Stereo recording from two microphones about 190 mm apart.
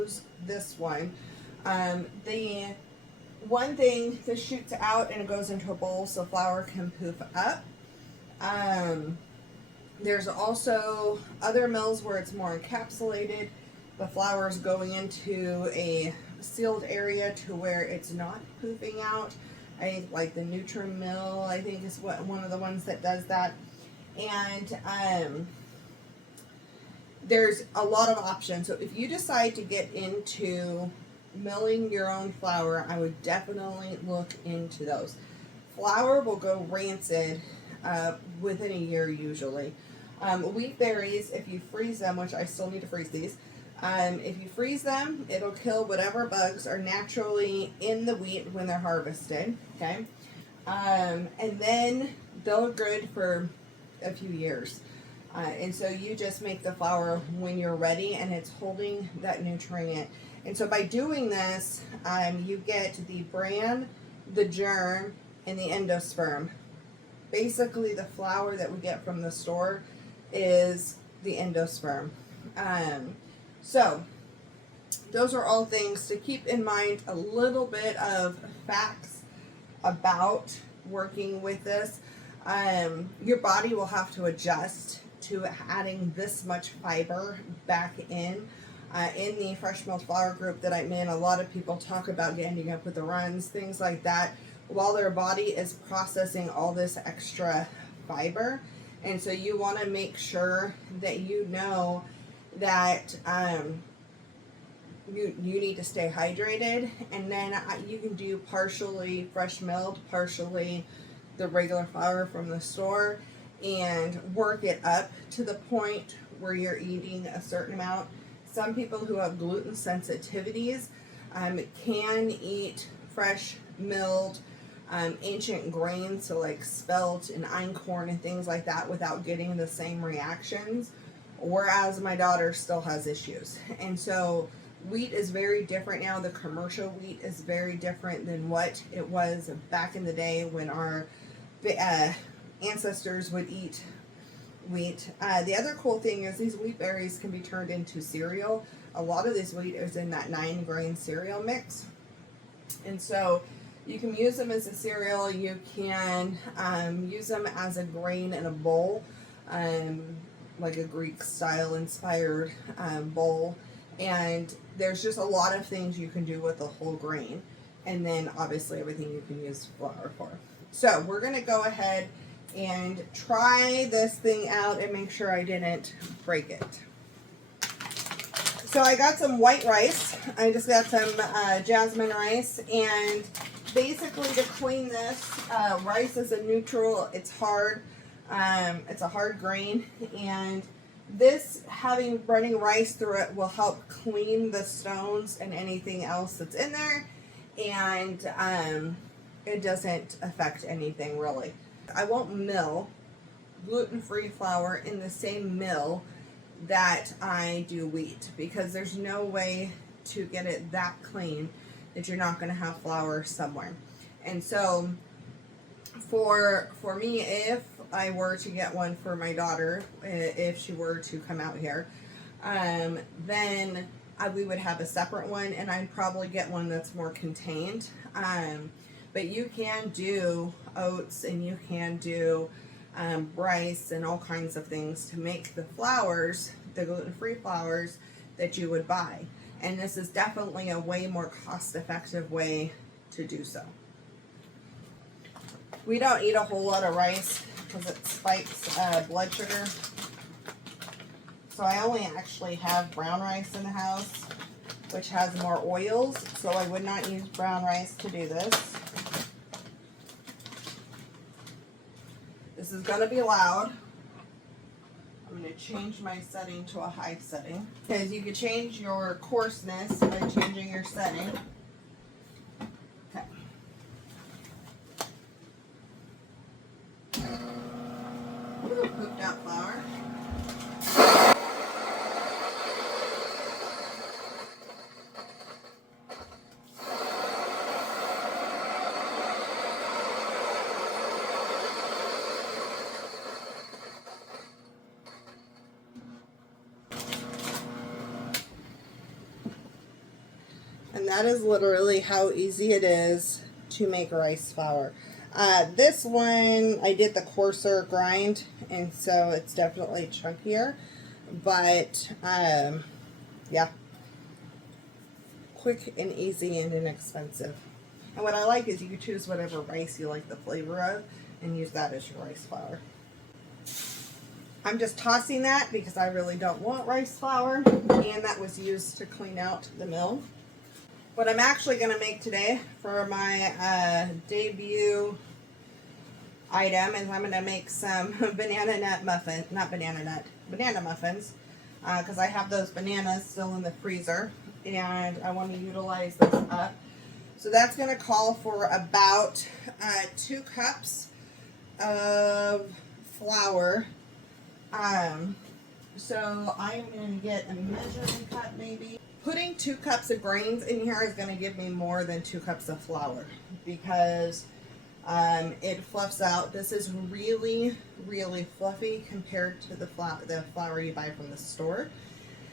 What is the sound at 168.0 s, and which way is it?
Speech, 20° left (ahead or behind).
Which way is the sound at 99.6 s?
20° left (ahead or behind).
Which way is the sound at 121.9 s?
15° left (ahead or behind).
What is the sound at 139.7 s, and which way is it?
Speech, 20° left (ahead or behind).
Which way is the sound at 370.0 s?
20° left (ahead or behind).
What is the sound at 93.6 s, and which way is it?
Speech, 20° left (ahead or behind).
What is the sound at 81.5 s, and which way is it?
Speech, 15° left (ahead or behind).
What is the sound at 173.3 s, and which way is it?
Speech, 20° left (ahead or behind).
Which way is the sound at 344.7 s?
10° left (ahead or behind).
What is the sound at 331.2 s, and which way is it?
A woman's voice, 10° left (ahead or behind).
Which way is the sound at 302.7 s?
25° left (ahead or behind).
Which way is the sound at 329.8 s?
25° left (ahead or behind).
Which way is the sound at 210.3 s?
15° left (ahead or behind).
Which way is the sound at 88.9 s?
20° left (ahead or behind).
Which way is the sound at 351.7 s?
40° left (ahead or behind).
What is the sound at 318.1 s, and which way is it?
Speech, 10° left (ahead or behind).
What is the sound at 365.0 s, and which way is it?
Speech, 15° left (ahead or behind).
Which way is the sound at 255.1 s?
10° left (ahead or behind).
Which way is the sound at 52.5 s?
20° left (ahead or behind).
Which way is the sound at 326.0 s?
15° left (ahead or behind).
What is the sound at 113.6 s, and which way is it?
Speech, 20° left (ahead or behind).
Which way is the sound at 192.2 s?
10° left (ahead or behind).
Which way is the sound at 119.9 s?
15° left (ahead or behind).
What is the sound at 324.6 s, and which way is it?
Speech, centre (ahead or behind).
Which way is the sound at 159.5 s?
20° left (ahead or behind).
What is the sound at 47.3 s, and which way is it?
A woman's voice, 20° left (ahead or behind).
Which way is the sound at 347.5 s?
20° left (ahead or behind).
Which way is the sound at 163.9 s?
20° left (ahead or behind).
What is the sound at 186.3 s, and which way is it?
A woman's voice, 10° left (ahead or behind).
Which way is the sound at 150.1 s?
20° left (ahead or behind).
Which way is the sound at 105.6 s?
20° left (ahead or behind).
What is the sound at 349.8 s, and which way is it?
Speech, 45° left (ahead or behind).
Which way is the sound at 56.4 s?
25° left (ahead or behind).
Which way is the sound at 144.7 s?
20° left (ahead or behind).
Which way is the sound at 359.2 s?
20° left (ahead or behind).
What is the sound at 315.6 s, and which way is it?
Speech, 25° left (ahead or behind).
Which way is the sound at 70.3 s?
20° left (ahead or behind).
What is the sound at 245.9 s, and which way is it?
Speech, 10° left (ahead or behind).